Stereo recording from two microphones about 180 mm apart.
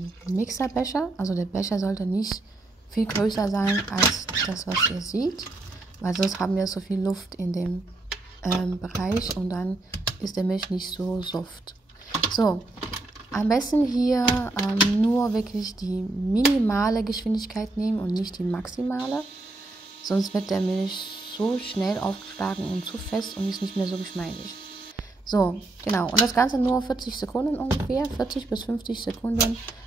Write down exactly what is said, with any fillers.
Mixerbecher. Also der Becher sollte nicht viel größer sein als das, was ihr seht, weil sonst haben wir so viel Luft in dem ähm, Bereich und dann ist der Milch nicht so soft. So, am besten hier ähm, nur wirklich die minimale Geschwindigkeit nehmen und nicht die maximale, sonst wird der Milch so schnell aufgeschlagen und zu fest und ist nicht mehr so geschmeidig. So, genau. Und das Ganze nur vierzig Sekunden ungefähr, vierzig bis fünfzig Sekunden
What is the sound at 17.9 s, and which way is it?
Speech, 20° left (ahead or behind).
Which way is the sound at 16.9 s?
Centre (ahead or behind).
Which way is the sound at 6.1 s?
Centre (ahead or behind).